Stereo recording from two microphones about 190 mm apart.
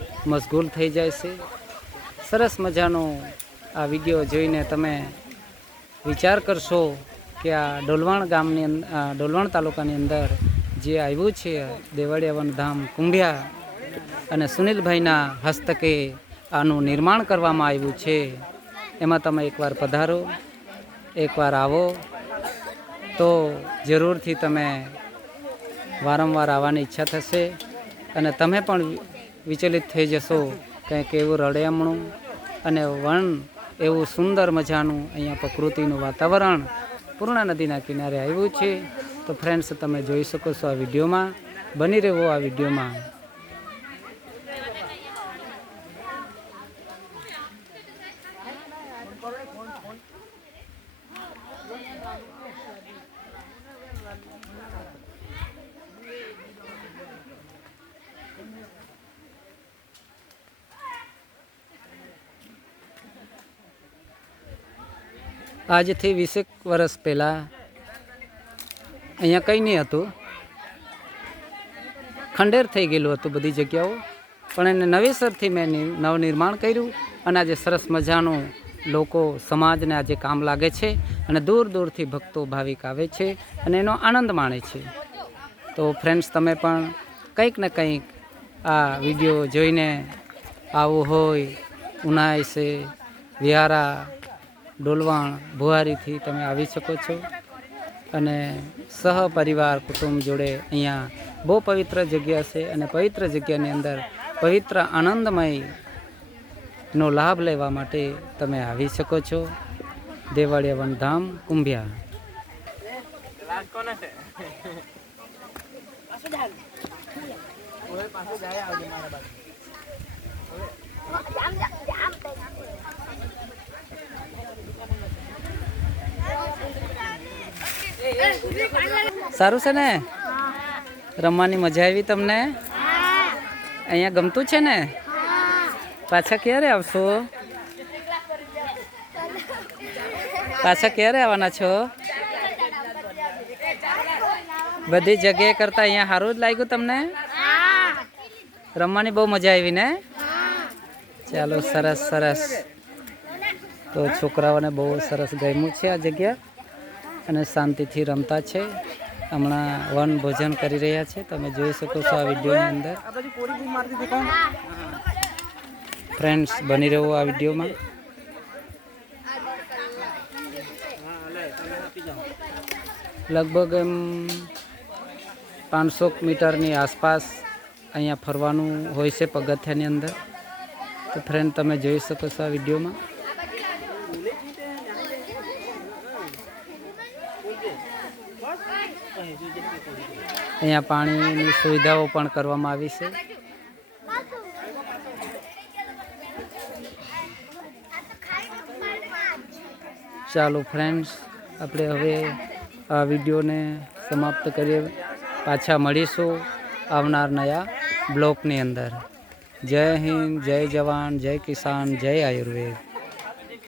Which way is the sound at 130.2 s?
15° left (ahead or behind).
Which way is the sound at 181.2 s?
Centre (ahead or behind).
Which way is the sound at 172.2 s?
40° left (ahead or behind).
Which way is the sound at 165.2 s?
35° left (ahead or behind).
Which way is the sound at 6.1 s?
Centre (ahead or behind).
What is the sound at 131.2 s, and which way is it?
Speech, 5° right (ahead or behind).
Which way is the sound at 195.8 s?
35° left (ahead or behind).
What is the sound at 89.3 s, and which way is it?
Speech, centre (ahead or behind).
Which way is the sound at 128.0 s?
50° left (ahead or behind).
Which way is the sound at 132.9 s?
5° left (ahead or behind).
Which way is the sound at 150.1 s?
45° left (ahead or behind).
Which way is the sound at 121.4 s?
15° left (ahead or behind).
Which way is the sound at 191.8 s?
Centre (ahead or behind).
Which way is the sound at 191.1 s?
60° left (ahead or behind).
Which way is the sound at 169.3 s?
60° left (ahead or behind).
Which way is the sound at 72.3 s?
Centre (ahead or behind).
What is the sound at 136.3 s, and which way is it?
Speech, 5° left (ahead or behind).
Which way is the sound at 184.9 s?
55° left (ahead or behind).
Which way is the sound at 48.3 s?
50° left (ahead or behind).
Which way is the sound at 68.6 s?
15° left (ahead or behind).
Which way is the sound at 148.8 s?
5° right (ahead or behind).